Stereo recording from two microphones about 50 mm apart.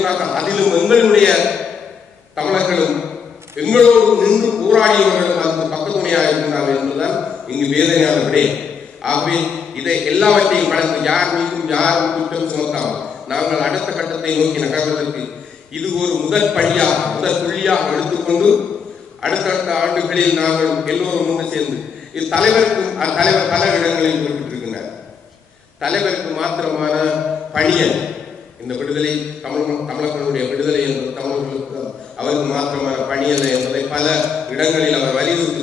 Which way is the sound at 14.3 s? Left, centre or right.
Centre.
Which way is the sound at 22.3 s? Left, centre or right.
Centre.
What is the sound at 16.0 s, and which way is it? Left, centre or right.
Speech, centre.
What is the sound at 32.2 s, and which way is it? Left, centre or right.
A man's voice, centre.